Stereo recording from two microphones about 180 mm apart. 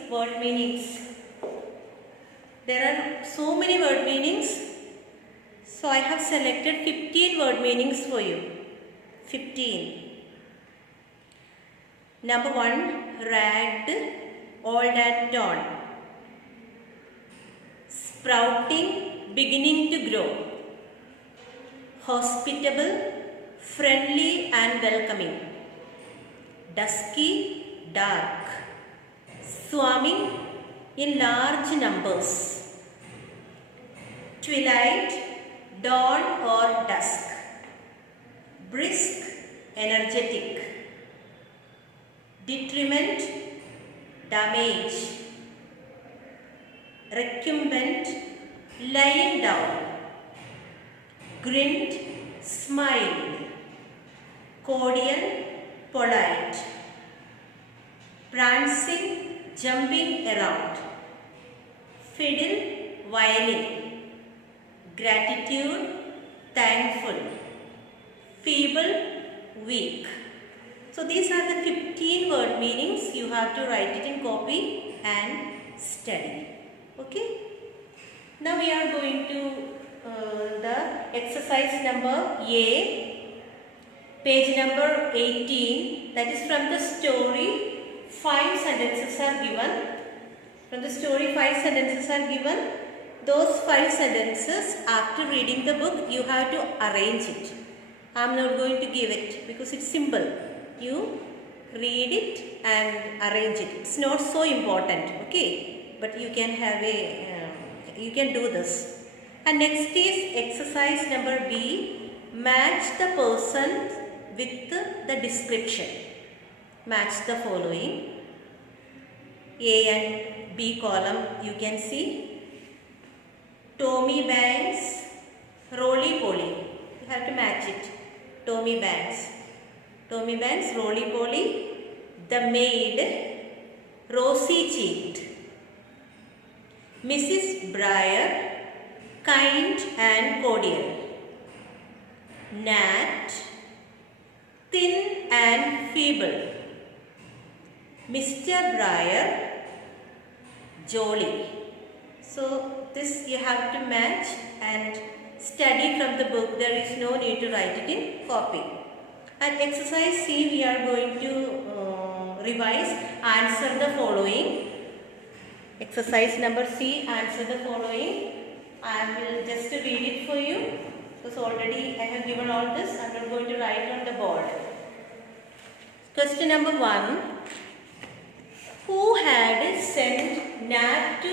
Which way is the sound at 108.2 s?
30° left (ahead or behind).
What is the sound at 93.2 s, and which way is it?
A woman's voice, 25° left (ahead or behind).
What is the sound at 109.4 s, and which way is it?
A woman's voice, 30° left (ahead or behind).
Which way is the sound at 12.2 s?
25° left (ahead or behind).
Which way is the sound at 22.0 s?
25° left (ahead or behind).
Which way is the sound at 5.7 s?
25° left (ahead or behind).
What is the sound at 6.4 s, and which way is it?
A woman's voice, 30° left (ahead or behind).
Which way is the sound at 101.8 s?
30° left (ahead or behind).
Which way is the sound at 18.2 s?
25° left (ahead or behind).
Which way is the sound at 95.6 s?
30° left (ahead or behind).